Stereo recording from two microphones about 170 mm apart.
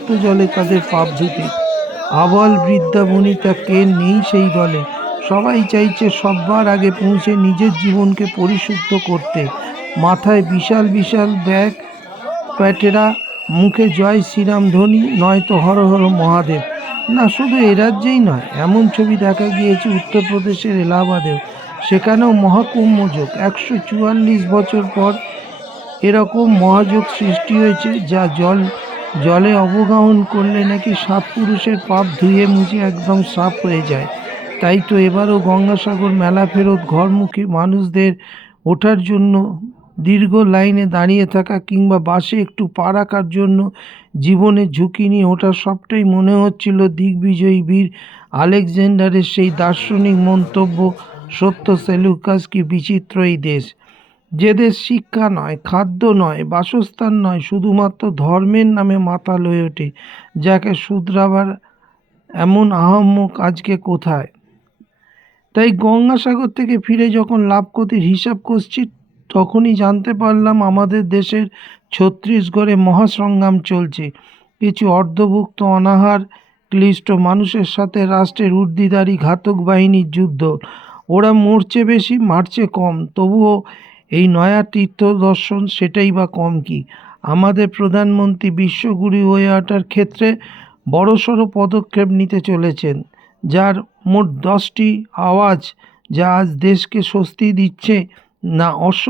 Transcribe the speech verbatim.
জলে তাদের পাপ ধুতে। আবাল বৃদ্ধা বনিতা কে নেই সেই দলে, সবাই চাইছে সবার আগে পৌঁছে নিজের জীবনকে পরিশুদ্ধ করতে। মাথায় বিশাল বিশাল ব্যাগ প্যাটেরা, মুখে জয় শ্রীরাম ধ্বনি, নয়তো হর হর মহাদেব। না, শুধু এ রাজ্যেই নয়, এমন ছবি দেখা গিয়েছে উত্তরপ্রদেশের এলাহাবাদেও। সেখানেও মহাকুম্ভযোগ। একশো চুয়াল্লিশ বছর পর এরকম মহাযোগ সৃষ্টি হয়েছে, যা জল জলে অবগাহন করলে নাকি সাত পুরুষের পাপ ধুয়ে মুছে একদম সাফ হয়ে যায়। তাই তো এবারও গঙ্গাসাগর মেলা ফেরত ঘরমুখী মানুষদের ওঠার জন্য দীর্ঘ লাইনে দাঁড়িয়ে থাকা কিংবা বাসে একটু পা রাখার জন্য জীবনের ঝুঁকি নিয়ে ওঠা, সবটাই মনে হচ্ছিল দিগ্বিজয়ী বীর আলেকজান্ডারের সেই দার্শনিক মন্তব্য, সত্য সেলুকাস কি বিচিত্র এই দেশ, যে দেশ শিক্ষা নয়, খাদ্য নয়, বাসস্থান নয়, শুধুমাত্র ধর্মের নামে মাতাল হয়ে ওঠে, যাকে শুধরাবার এমন আহাম্মক আজকে কোথায়। তাই গঙ্গাসাগর থেকে ফিরে যখন লাভ ক্ষতির হিসাব করছি, তখনই জানতে পারলাম আমাদের দেশের ছত্তিশগড়ে মহাসংগ্রাম চলছে। কিছু অর্ধভুক্ত অনাহার ক্লিষ্ট মানুষের সাথে রাষ্ট্রের উর্দিদারি ঘাতক বাহিনীর যুদ্ধ। ওরা মরছে বেশি, মারছে কম, তবুও এই নয়া তীর্থ দর্শন সেটাই বা কম কি। আমাদের প্রধানমন্ত্রী বিশ্বগুরু হয়ে ওঠার ক্ষেত্রে বড়সড় পদক্ষেপ নিতে চলেছেন, যার মোট দশটি আওয়াজ, যা আজ দেশকে স্বস্তি দিচ্ছে না অস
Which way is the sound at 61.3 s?
20° right (ahead or behind).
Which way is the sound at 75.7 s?
Centre (ahead or behind).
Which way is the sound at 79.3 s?
Centre (ahead or behind).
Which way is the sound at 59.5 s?
5° left (ahead or behind).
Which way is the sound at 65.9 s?
Centre (ahead or behind).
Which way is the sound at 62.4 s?
Centre (ahead or behind).